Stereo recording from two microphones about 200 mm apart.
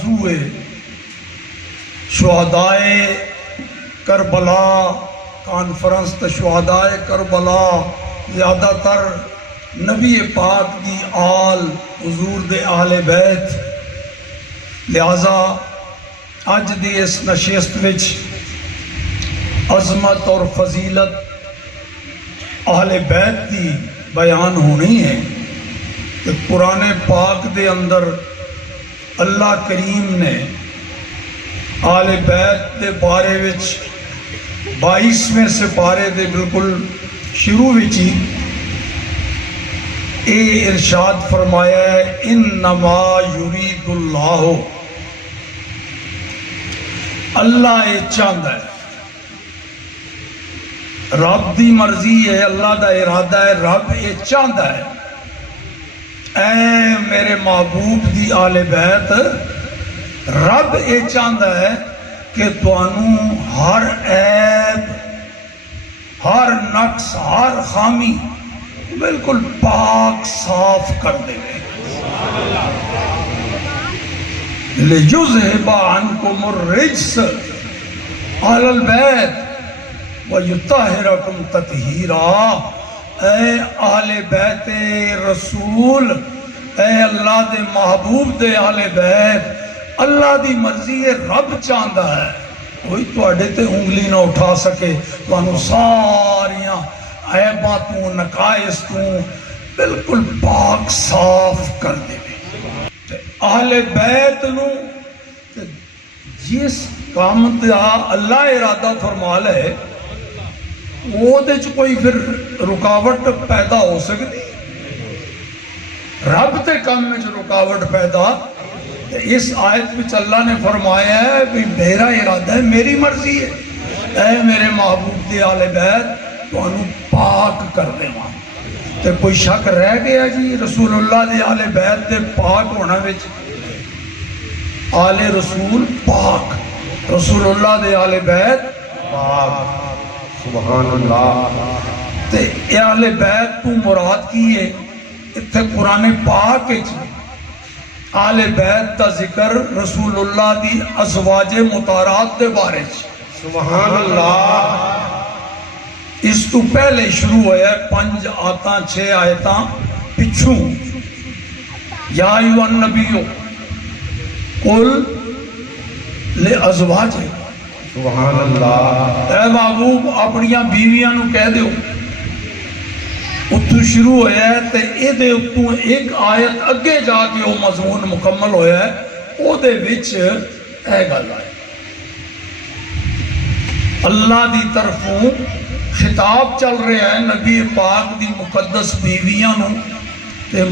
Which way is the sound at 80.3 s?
20° left (ahead or behind).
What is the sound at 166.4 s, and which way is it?
A man's voice, 20° left (ahead or behind).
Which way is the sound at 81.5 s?
15° left (ahead or behind).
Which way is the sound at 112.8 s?
20° left (ahead or behind).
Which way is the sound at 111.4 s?
20° left (ahead or behind).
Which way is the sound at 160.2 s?
20° left (ahead or behind).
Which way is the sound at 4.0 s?
15° left (ahead or behind).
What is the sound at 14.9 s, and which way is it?
A man's voice, 20° left (ahead or behind).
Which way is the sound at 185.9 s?
20° left (ahead or behind).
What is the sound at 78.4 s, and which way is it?
Chant, 15° left (ahead or behind).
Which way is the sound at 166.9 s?
20° left (ahead or behind).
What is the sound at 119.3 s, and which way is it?
A man's voice, 20° left (ahead or behind).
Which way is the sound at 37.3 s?
20° left (ahead or behind).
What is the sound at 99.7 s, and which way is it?
Music, 15° left (ahead or behind).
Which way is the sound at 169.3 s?
20° left (ahead or behind).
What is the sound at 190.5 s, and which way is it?
A man's voice, 20° left (ahead or behind).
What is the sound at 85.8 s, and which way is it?
A man's voice, 20° left (ahead or behind).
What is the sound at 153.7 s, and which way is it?
A man's voice, 20° left (ahead or behind).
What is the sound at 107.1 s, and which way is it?
A man's voice, 20° left (ahead or behind).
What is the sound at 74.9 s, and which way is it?
Chant, 20° left (ahead or behind).